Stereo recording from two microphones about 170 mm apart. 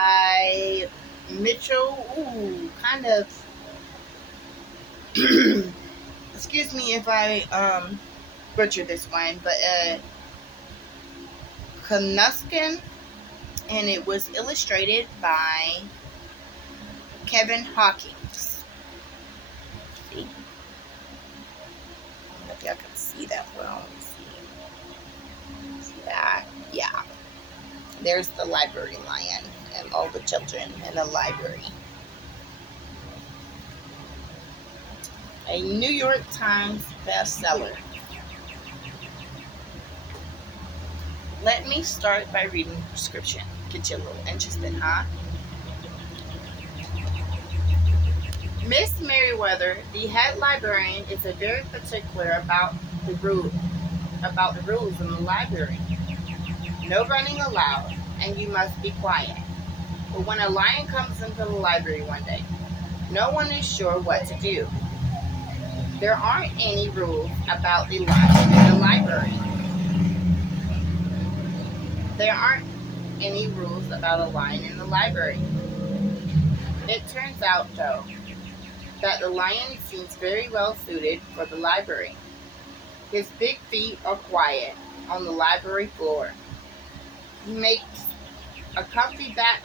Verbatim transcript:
I Mitchell, ooh, kind of. Excuse me if I um butcher this one, but uh, Knuskin, and it was illustrated by Kevin Hawkins. See, I don't know if y'all can see that well. Let me see. See that? Yeah. There's the library lion and all the children in the library. A New York Times bestseller. Let me start by reading the description. Get you a little interested, huh? Miss Merriweather, the head librarian, is a very particular about the rule, about the rules in the library. No running allowed, and you must be quiet. But when a lion comes into the library one day, no one is sure what to do. There aren't any rules about the lion in the library. There aren't any rules about a lion in the library. It turns out, though, that the lion seems very well suited for the library. His big feet are quiet on the library floor. He makes a comfy back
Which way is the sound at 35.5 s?
25° left (ahead or behind).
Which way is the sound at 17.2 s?
20° left (ahead or behind).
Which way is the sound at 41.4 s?
25° left (ahead or behind).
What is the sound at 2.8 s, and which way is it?
A woman's voice, 15° left (ahead or behind).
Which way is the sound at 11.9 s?
20° left (ahead or behind).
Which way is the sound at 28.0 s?
30° left (ahead or behind).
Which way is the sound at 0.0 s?
20° left (ahead or behind).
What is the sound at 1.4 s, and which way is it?
Speech, 20° left (ahead or behind).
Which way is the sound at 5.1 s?
20° left (ahead or behind).